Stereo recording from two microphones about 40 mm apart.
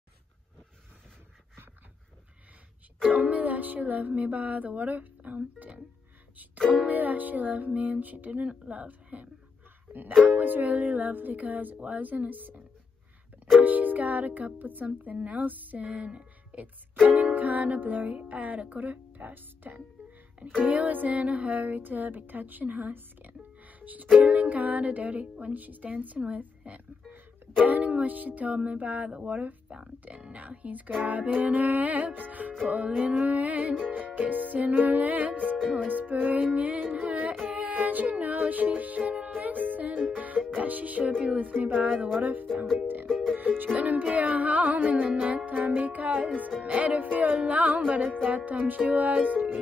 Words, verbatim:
She told me that she loved me by the water fountain. She told me that she loved me and she didn't love him. And that was really lovely cause it was innocent. But now she's got a cup with something else in it. It's getting kinda blurry at a quarter past ten. And he was in a hurry to be touching her skin. She's feeling kinda dirty when she's dancing with him, forgetting what she told me by the water fountain. Now he's grabbing her hips, pulling her in, kissing her lips, and whispering in her ear. And she knows she shouldn't listen, that she should be with me by the water fountain. She couldn't be at home in the nighttime because it made her feel alone, but at that time she was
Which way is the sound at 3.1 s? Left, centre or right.
Right.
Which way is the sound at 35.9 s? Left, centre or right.
Right.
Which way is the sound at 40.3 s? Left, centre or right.
Right.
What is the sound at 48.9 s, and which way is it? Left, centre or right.
Speech, right.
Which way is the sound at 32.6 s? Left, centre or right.
Right.